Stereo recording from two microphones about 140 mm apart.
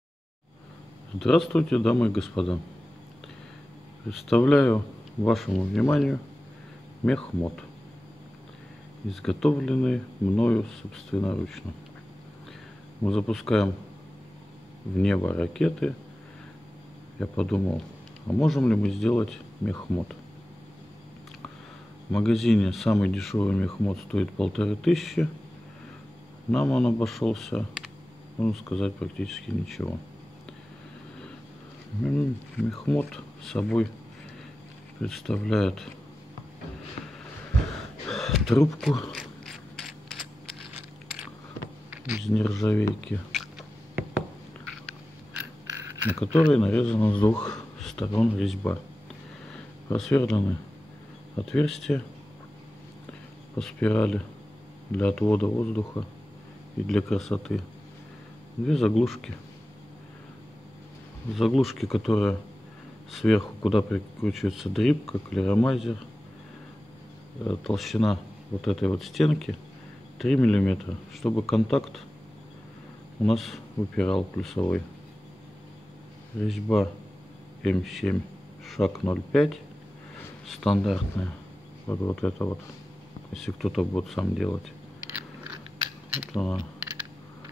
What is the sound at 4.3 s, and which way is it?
Speech, 5° left (ahead or behind).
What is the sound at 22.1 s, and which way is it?
Speech, 5° left (ahead or behind).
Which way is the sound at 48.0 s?
20° left (ahead or behind).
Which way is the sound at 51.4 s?
5° left (ahead or behind).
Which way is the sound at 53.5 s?
10° left (ahead or behind).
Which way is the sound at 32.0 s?
10° left (ahead or behind).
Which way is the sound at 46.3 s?
10° left (ahead or behind).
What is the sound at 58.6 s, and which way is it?
Speech, centre (ahead or behind).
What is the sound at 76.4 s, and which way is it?
Speech, centre (ahead or behind).